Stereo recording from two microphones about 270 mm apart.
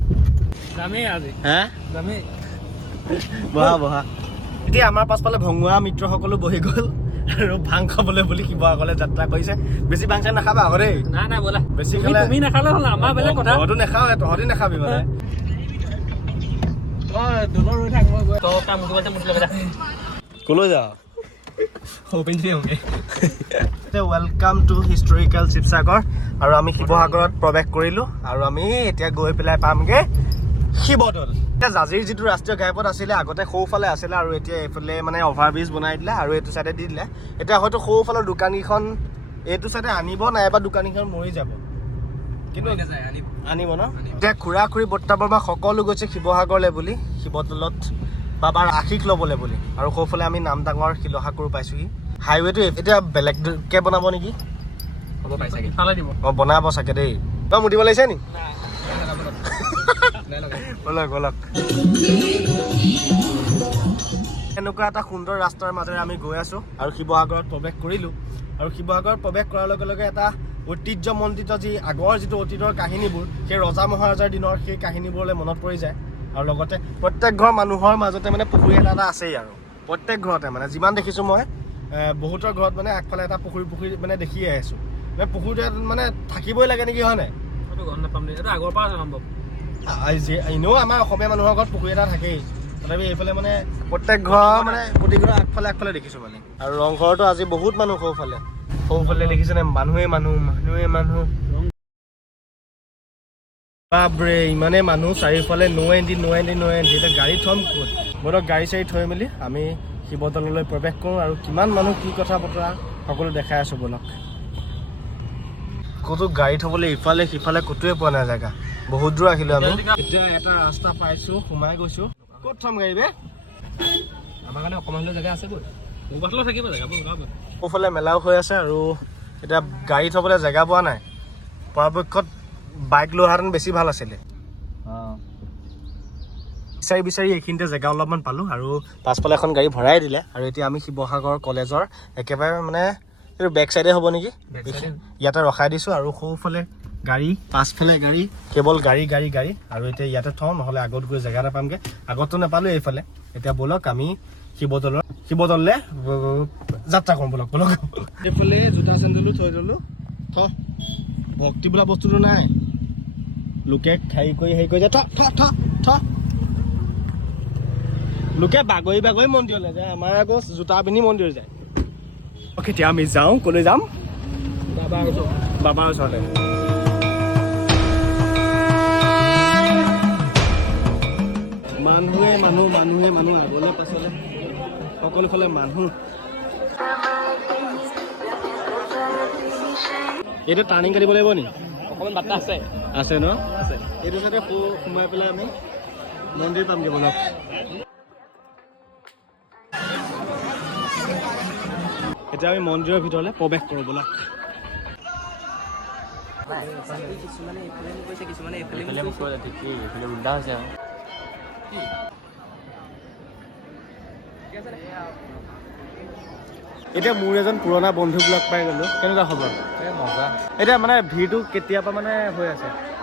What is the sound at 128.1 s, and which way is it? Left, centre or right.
Speech, centre.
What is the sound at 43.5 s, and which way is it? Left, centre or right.
Speech, left.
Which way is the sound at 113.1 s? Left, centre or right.
Centre.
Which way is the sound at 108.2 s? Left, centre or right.
Centre.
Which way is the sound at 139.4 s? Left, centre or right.
Centre.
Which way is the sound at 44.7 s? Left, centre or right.
Centre.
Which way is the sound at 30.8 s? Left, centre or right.
Centre.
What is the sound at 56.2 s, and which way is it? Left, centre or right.
Speech, centre.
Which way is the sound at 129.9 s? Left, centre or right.
Centre.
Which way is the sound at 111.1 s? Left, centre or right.
Centre.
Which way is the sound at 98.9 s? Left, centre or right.
Centre.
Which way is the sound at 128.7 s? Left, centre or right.
Left.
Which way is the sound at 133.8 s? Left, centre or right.
Centre.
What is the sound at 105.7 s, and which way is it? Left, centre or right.
Speech, centre.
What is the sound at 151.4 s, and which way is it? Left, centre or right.
Speech, centre.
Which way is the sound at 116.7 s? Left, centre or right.
Centre.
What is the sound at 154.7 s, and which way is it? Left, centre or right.
Speech, centre.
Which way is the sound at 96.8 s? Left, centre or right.
Left.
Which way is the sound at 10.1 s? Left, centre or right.
Centre.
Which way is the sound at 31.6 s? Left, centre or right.
Centre.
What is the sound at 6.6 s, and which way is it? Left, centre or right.
Speech, centre.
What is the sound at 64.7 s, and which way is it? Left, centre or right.
Speech, centre.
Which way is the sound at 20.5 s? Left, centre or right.
Left.